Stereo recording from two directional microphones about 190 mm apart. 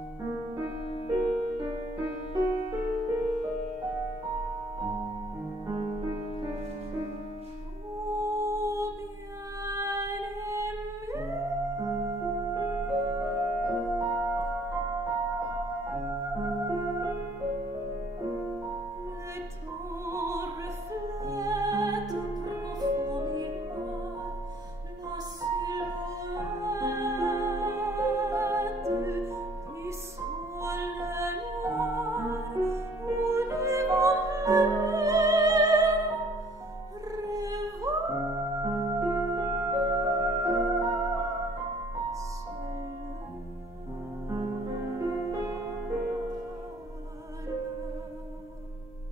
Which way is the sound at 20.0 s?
15° right (ahead or behind).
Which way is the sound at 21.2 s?
20° right (ahead or behind).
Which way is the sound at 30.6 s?
15° right (ahead or behind).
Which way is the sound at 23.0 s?
20° right (ahead or behind).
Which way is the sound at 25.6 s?
20° right (ahead or behind).